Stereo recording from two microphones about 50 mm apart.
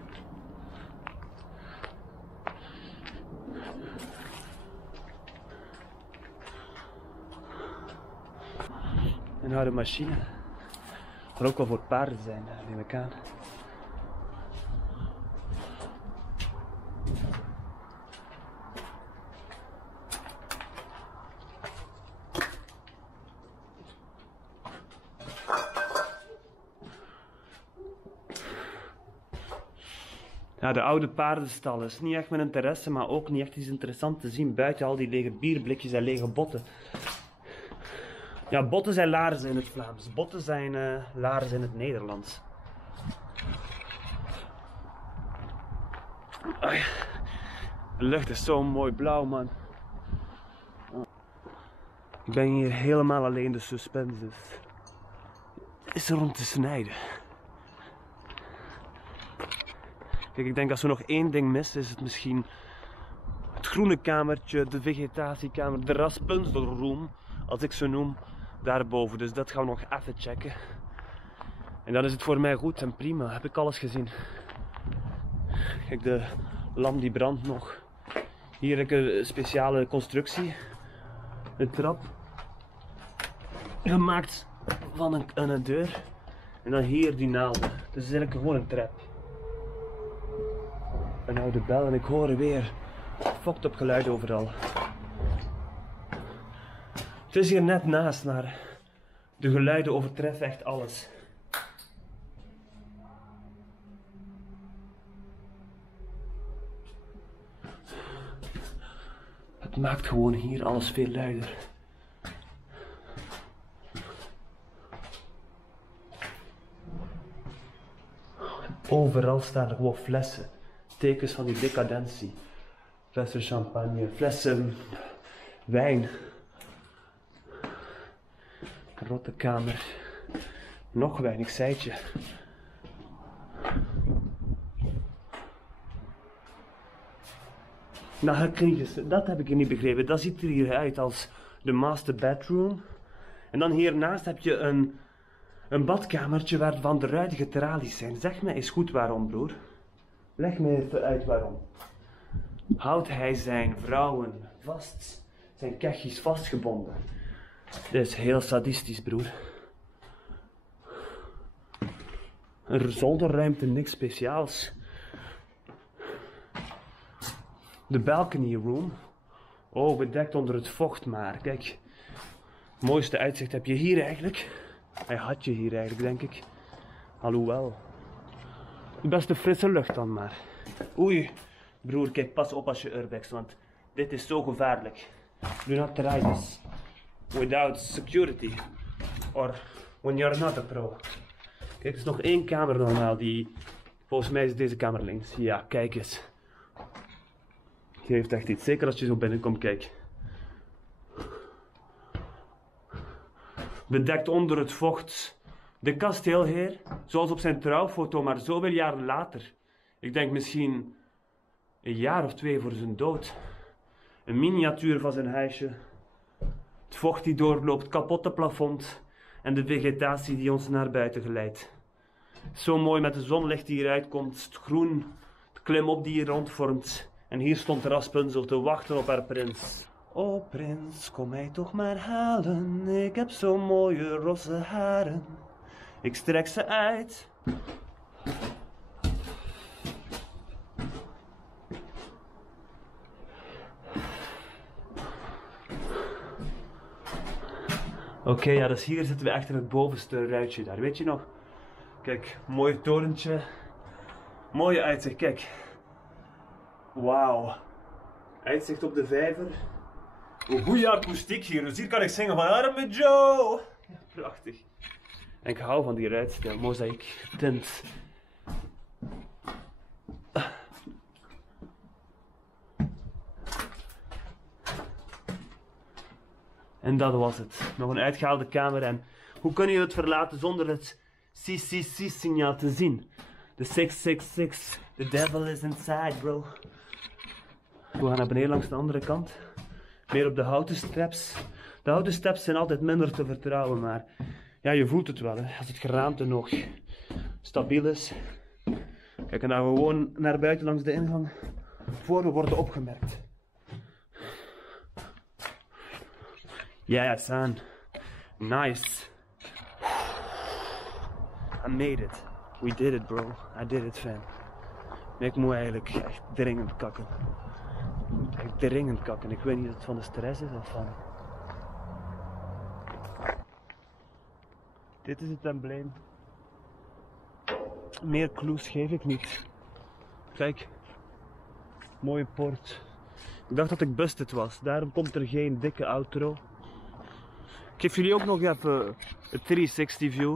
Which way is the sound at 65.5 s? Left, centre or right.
Centre.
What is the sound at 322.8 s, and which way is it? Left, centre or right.
Walk, left.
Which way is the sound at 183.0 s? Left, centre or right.
Centre.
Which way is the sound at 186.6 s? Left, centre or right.
Centre.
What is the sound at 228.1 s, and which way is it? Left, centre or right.
Speech, centre.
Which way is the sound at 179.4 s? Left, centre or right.
Right.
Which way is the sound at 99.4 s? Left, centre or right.
Centre.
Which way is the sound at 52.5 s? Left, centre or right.
Left.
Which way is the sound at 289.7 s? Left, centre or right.
Centre.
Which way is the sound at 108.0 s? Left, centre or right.
Centre.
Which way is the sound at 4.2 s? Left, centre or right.
Left.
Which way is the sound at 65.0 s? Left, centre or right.
Right.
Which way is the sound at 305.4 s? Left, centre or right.
Left.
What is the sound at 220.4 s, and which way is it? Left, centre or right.
Speech, centre.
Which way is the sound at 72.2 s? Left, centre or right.
Centre.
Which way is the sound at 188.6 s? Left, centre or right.
Left.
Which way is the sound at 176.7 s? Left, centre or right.
Centre.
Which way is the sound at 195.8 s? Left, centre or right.
Centre.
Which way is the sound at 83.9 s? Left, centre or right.
Right.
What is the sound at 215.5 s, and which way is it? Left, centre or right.
Speech, left.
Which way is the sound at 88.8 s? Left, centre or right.
Centre.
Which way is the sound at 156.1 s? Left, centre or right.
Centre.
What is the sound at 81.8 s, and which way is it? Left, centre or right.
Speech, right.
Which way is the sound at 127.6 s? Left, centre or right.
Centre.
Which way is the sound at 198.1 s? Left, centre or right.
Centre.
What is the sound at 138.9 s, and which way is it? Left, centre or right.
Speech, right.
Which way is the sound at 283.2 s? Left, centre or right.
Right.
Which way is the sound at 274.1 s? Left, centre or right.
Centre.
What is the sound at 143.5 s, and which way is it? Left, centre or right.
Speech, centre.